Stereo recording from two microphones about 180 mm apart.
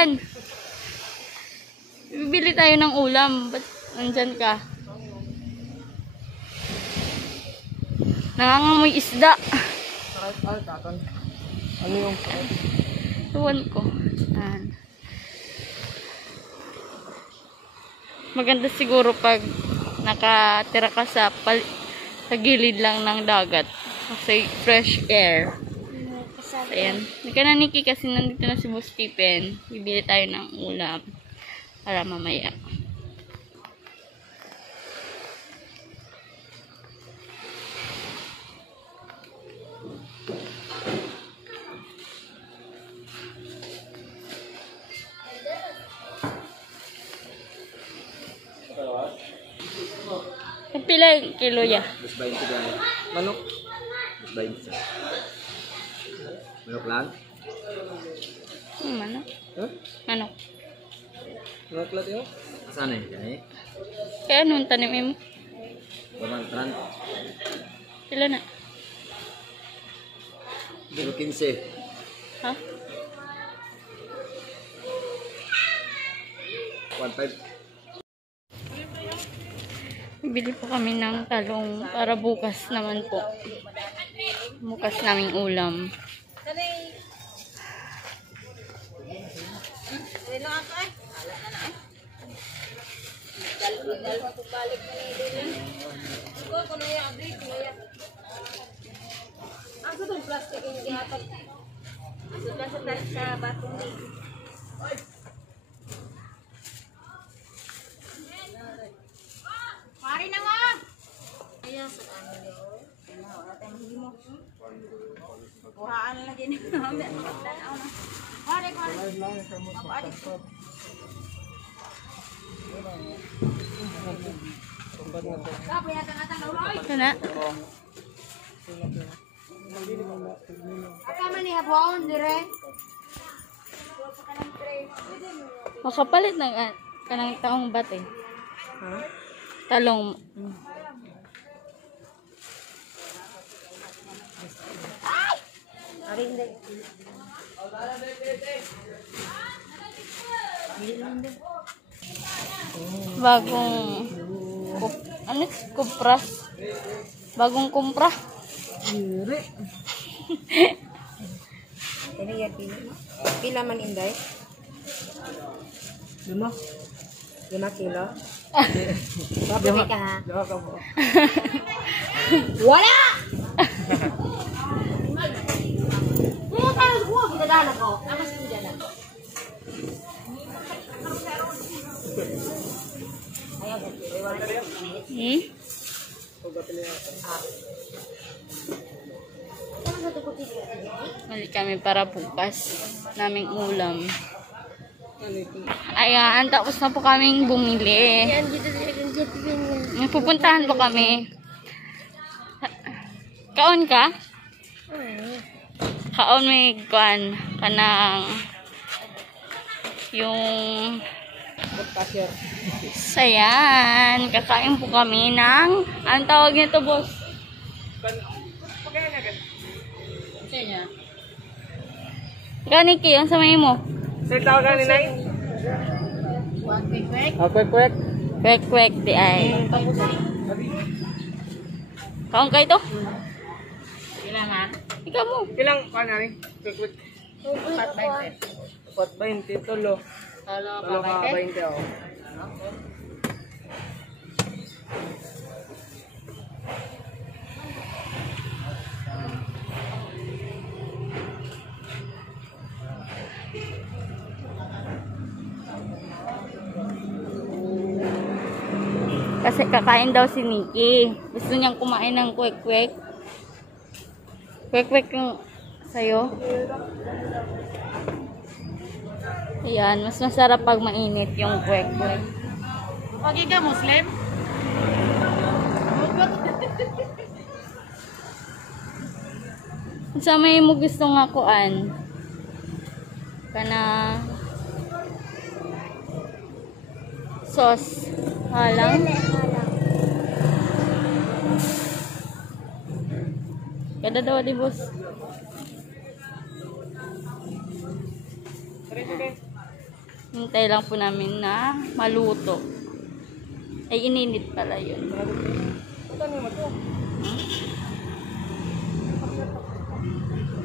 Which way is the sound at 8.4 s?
10° left (ahead or behind).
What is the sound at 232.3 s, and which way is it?
Speech, 25° left (ahead or behind).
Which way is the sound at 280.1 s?
30° left (ahead or behind).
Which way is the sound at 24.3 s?
10° left (ahead or behind).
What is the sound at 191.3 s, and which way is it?
A woman's voice, 5° left (ahead or behind).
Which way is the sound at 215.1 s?
10° left (ahead or behind).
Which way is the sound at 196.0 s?
10° left (ahead or behind).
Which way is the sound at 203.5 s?
Centre (ahead or behind).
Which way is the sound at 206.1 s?
10° left (ahead or behind).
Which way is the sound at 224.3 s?
10° right (ahead or behind).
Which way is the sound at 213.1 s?
10° left (ahead or behind).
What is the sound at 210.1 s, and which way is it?
A woman's voice, 5° left (ahead or behind).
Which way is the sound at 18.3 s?
10° left (ahead or behind).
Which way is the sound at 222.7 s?
15° left (ahead or behind).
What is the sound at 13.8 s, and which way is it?
A woman's voice, 15° left (ahead or behind).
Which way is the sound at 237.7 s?
60° left (ahead or behind).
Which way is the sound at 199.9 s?
5° left (ahead or behind).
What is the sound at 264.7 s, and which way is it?
A woman's voice, 10° left (ahead or behind).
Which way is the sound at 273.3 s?
80° left.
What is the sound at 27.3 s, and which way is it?
A woman's voice, 10° left (ahead or behind).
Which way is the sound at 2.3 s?
20° left (ahead or behind).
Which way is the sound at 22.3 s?
10° left (ahead or behind).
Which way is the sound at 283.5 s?
20° left (ahead or behind).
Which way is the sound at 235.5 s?
75° left (ahead or behind).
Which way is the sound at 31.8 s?
5° left (ahead or behind).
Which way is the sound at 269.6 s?
20° left (ahead or behind).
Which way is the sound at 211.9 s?
40° right (ahead or behind).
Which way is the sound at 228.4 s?
25° left (ahead or behind).